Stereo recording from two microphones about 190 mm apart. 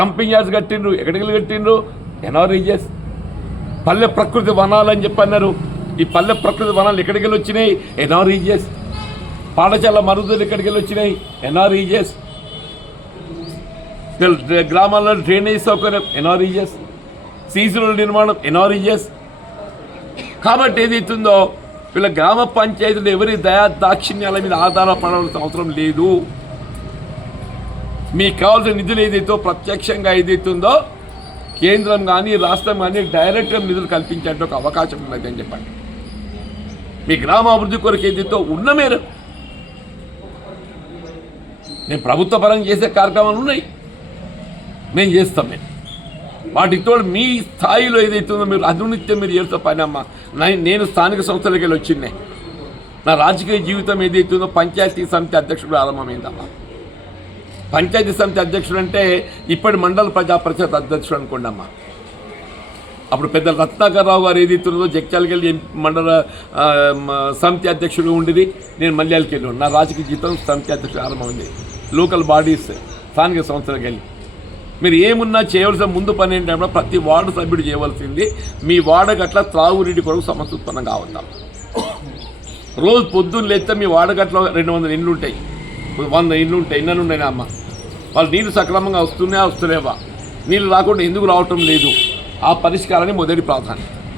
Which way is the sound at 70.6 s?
30° right (ahead or behind).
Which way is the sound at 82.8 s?
Centre (ahead or behind).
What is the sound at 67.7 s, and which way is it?
A man's voice, 30° right (ahead or behind).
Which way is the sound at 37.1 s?
5° right (ahead or behind).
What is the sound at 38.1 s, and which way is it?
A man's voice, 30° right (ahead or behind).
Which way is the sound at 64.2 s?
30° right (ahead or behind).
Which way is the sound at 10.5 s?
45° right (ahead or behind).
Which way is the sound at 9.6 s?
10° right (ahead or behind).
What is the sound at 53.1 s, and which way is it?
A man's voice, 30° right (ahead or behind).